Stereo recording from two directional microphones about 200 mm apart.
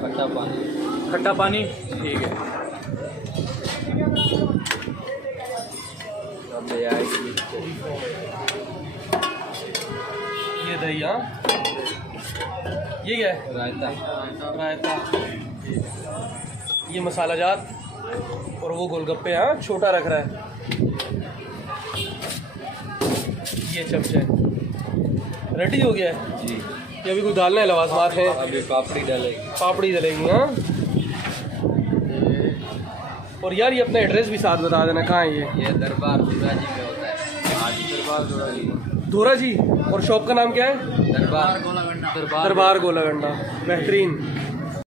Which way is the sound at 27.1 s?
Centre (ahead or behind).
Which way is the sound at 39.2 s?
15° right (ahead or behind).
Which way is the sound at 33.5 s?
Centre (ahead or behind).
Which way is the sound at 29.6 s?
5° right (ahead or behind).